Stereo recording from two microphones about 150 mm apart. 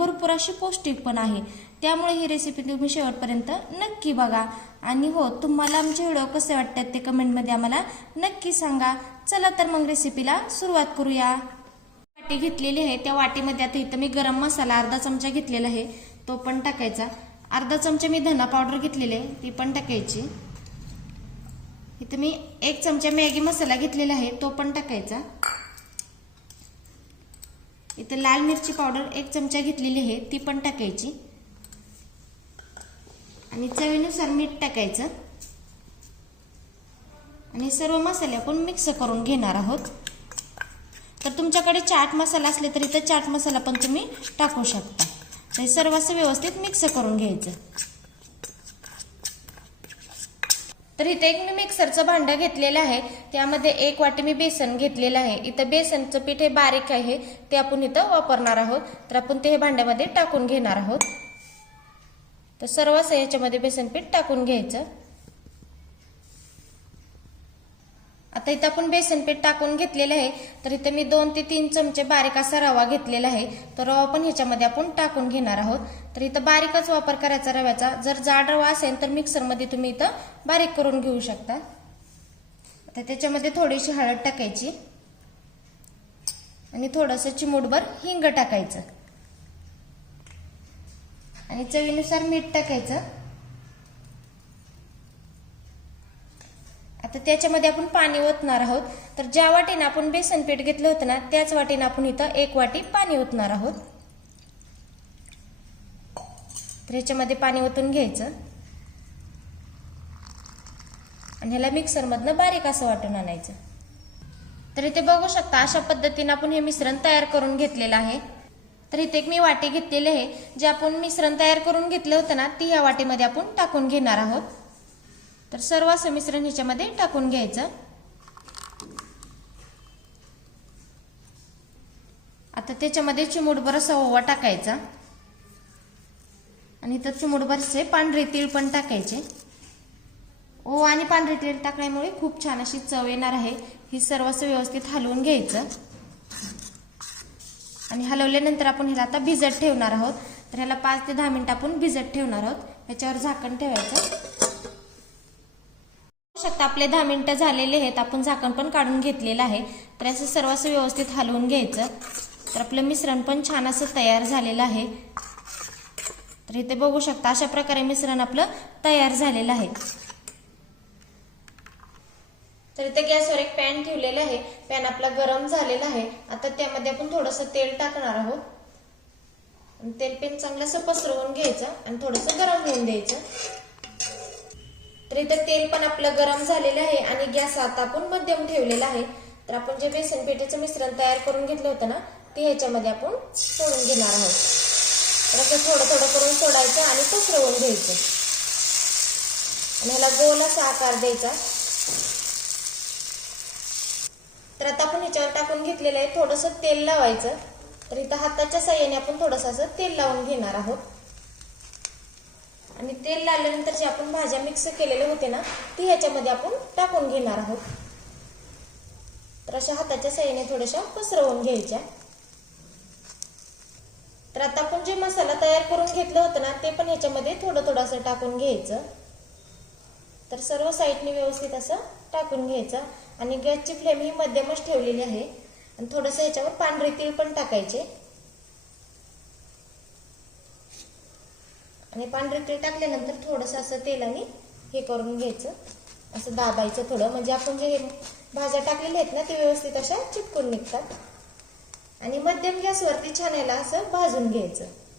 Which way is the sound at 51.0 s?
70° left (ahead or behind).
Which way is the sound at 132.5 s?
65° left (ahead or behind).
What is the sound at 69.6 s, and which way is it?
A woman's voice, 70° left (ahead or behind).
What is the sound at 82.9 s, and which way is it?
A woman's voice, 75° left (ahead or behind).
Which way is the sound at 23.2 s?
60° left (ahead or behind).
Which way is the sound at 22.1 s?
60° left (ahead or behind).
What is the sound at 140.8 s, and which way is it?
A woman's voice, 55° left (ahead or behind).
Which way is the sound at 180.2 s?
45° right (ahead or behind).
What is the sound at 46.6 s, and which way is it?
A woman's voice, 50° left (ahead or behind).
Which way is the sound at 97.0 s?
75° left (ahead or behind).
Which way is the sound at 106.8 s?
80° left.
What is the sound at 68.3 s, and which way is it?
A woman's voice, 70° left (ahead or behind).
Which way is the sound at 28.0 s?
60° left (ahead or behind).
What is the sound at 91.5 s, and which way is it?
A woman's voice, 70° left (ahead or behind).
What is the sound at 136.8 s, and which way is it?
A woman's voice, 60° left (ahead or behind).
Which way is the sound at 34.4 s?
60° left (ahead or behind).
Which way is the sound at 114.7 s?
65° left (ahead or behind).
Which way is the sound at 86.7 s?
65° left (ahead or behind).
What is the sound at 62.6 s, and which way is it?
A woman's voice, 65° left (ahead or behind).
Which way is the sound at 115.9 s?
65° left (ahead or behind).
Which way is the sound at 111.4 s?
75° left (ahead or behind).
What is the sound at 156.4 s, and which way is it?
A woman's voice, 60° left (ahead or behind).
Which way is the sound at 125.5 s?
80° left.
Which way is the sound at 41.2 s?
50° left (ahead or behind).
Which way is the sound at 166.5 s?
55° left (ahead or behind).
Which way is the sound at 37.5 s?
65° left (ahead or behind).